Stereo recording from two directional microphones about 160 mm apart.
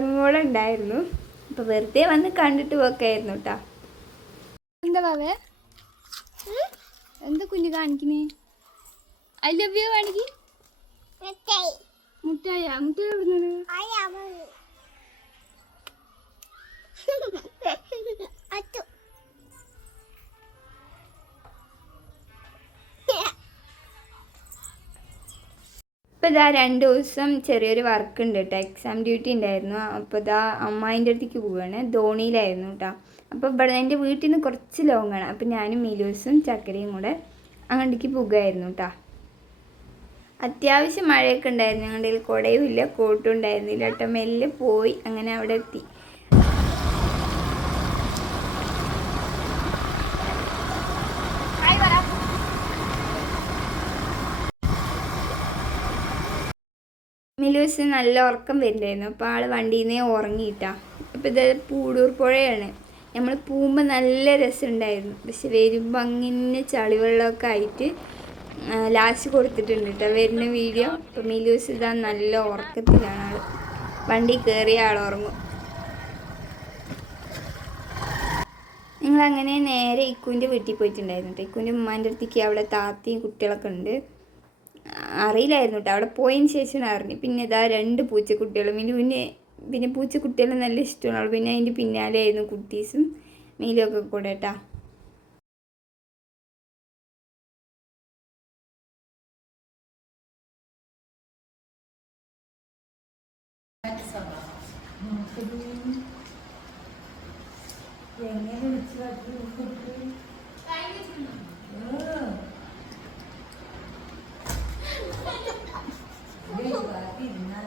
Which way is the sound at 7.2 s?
20° right (ahead or behind).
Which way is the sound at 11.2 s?
10° right (ahead or behind).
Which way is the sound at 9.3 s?
25° right (ahead or behind).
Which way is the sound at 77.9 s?
15° right (ahead or behind).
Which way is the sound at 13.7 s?
10° right (ahead or behind).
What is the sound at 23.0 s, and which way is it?
Music, 10° right (ahead or behind).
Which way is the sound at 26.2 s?
10° right (ahead or behind).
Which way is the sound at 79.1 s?
15° right (ahead or behind).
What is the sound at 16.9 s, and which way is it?
Speech, 5° right (ahead or behind).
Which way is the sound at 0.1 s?
10° right (ahead or behind).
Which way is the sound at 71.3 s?
5° right (ahead or behind).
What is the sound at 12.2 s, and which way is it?
A child's voice, 30° right (ahead or behind).